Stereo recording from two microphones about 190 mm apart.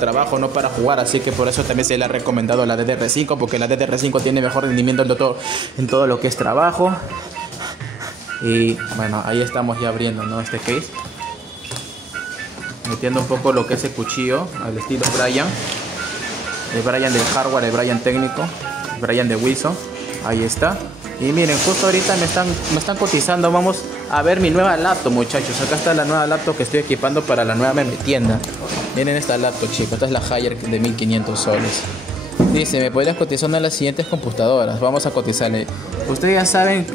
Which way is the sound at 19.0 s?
10° right (ahead or behind).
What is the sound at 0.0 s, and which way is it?
Speech, 40° right (ahead or behind).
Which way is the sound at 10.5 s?
5° right (ahead or behind).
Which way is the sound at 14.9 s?
5° left (ahead or behind).